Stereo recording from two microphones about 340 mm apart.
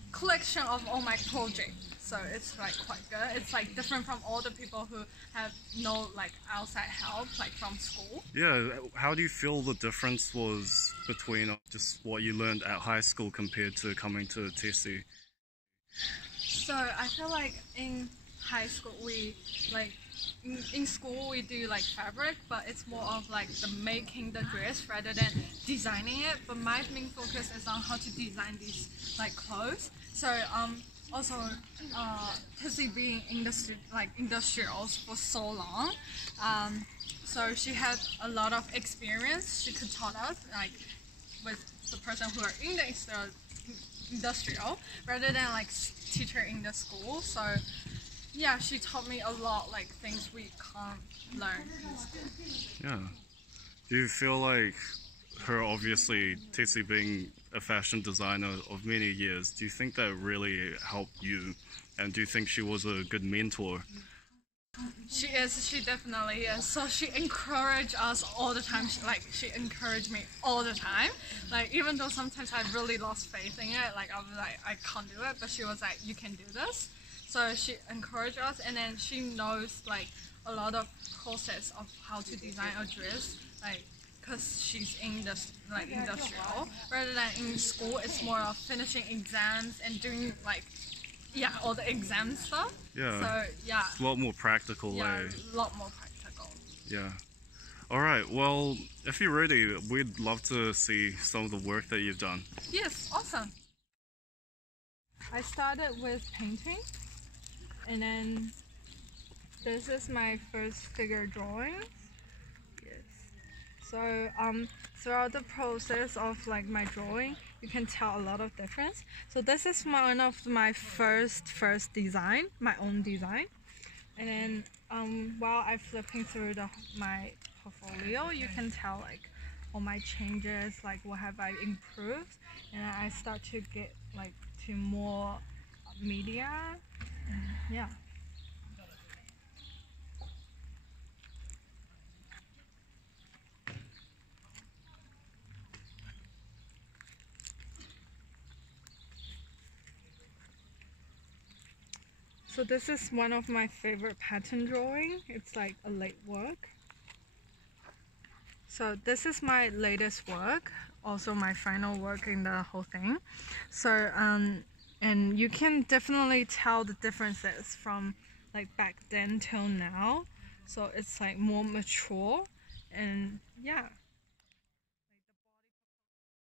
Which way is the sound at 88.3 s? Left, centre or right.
Centre.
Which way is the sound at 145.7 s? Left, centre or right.
Centre.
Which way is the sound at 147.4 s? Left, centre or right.
Left.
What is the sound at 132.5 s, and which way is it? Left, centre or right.
Speech, centre.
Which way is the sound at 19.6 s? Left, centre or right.
Centre.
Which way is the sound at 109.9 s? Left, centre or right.
Centre.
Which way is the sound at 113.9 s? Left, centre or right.
Centre.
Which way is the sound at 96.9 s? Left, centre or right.
Centre.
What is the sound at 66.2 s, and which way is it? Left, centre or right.
Speech, centre.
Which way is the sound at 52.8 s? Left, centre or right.
Centre.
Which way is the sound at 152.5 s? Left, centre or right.
Left.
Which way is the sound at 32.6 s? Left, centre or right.
Centre.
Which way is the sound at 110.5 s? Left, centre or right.
Centre.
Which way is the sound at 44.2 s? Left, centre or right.
Centre.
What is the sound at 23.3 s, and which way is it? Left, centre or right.
Speech, centre.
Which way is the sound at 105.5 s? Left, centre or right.
Centre.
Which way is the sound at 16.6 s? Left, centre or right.
Centre.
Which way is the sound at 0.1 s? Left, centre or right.
Centre.